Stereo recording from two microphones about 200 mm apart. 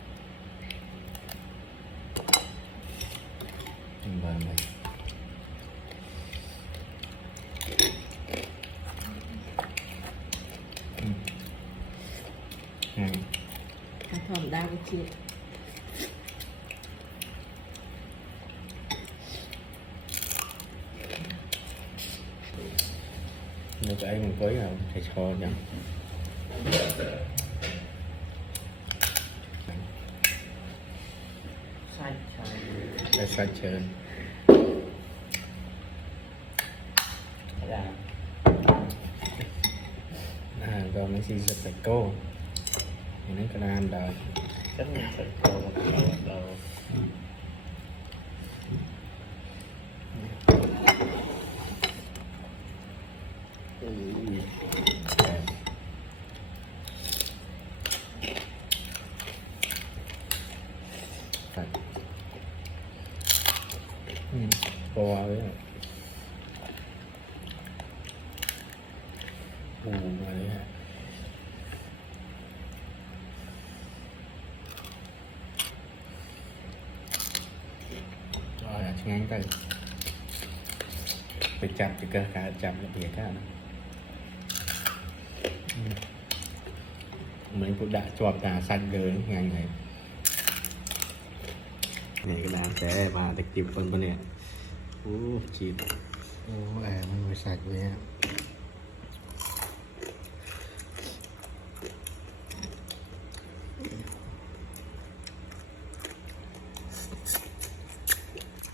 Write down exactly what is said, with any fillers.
बरं भाई thơm đau cái chia nó cái mình với là thầy cho nha sai sai sai chơi à rồi mình xin sạch sạch cô nó cái làm đời chắc mình sạch cô đầu cô ơi ù mà đấy hả rồi là ngang tay phải chặt thì cơ cả chặt là biệt cả mình cũng đã cho ta xanh rồi ngang này này cái đám sẽ và đặc biệt phần bên này ô chìm ô à mình phải sạch vậy ha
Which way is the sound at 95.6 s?
10° left (ahead or behind).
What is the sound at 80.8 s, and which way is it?
Cutlery, 10° left (ahead or behind).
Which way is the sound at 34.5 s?
10° left (ahead or behind).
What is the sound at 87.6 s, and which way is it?
A man's voice, 10° left (ahead or behind).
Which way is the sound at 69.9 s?
10° left (ahead or behind).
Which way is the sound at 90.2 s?
10° left (ahead or behind).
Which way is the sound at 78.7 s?
10° left (ahead or behind).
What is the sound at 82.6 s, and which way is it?
Speech, 10° left (ahead or behind).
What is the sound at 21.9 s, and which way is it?
Vehicle, 10° left (ahead or behind).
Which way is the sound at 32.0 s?
10° left (ahead or behind).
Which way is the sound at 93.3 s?
15° left (ahead or behind).